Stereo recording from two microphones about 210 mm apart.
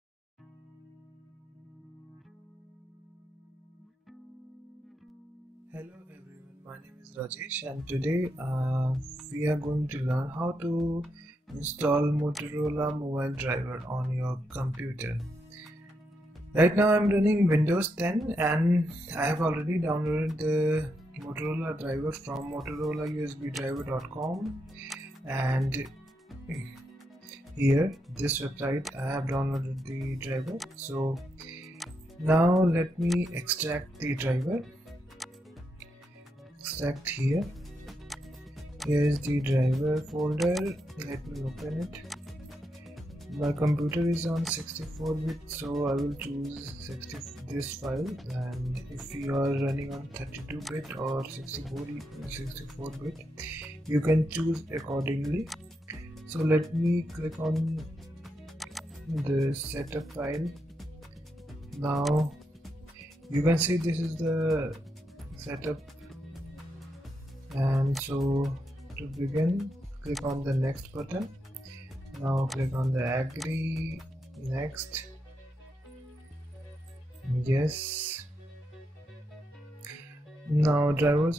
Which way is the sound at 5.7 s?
10° right (ahead or behind).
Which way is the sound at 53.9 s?
10° right (ahead or behind).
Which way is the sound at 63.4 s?
10° right (ahead or behind).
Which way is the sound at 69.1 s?
Centre (ahead or behind).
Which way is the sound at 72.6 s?
15° right (ahead or behind).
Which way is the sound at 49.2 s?
15° right (ahead or behind).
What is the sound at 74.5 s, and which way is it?
Speech, 10° right (ahead or behind).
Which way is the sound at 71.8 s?
Centre (ahead or behind).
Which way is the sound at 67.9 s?
Centre (ahead or behind).